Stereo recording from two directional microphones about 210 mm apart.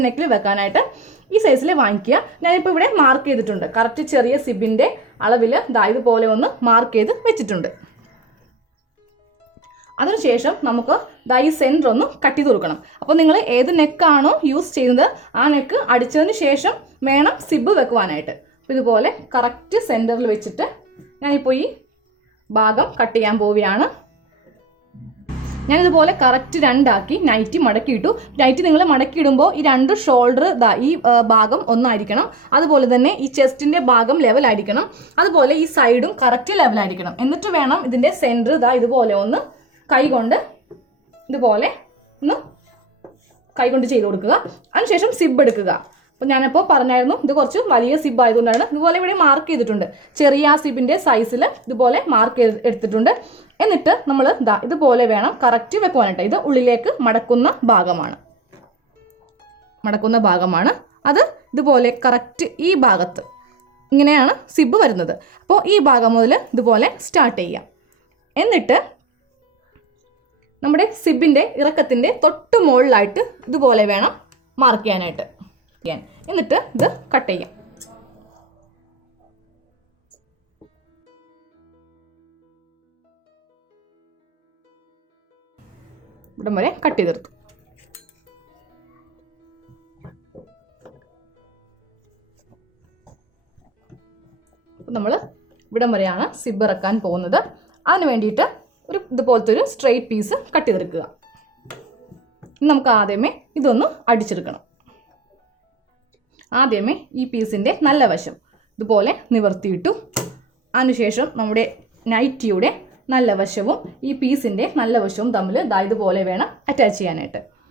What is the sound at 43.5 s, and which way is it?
A woman's voice, 30° right (ahead or behind).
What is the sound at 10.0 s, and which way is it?
A woman's voice, 35° right (ahead or behind).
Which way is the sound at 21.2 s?
30° right (ahead or behind).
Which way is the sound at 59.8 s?
45° right (ahead or behind).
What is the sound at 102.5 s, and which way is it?
Speech, 30° right (ahead or behind).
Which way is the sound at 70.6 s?
40° right (ahead or behind).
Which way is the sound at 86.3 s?
35° right (ahead or behind).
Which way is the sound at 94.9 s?
30° right (ahead or behind).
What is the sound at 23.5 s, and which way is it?
A woman's voice, 35° right (ahead or behind).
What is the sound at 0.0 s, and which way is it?
A woman's voice, 35° right (ahead or behind).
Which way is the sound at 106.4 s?
35° right (ahead or behind).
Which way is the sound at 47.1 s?
30° right (ahead or behind).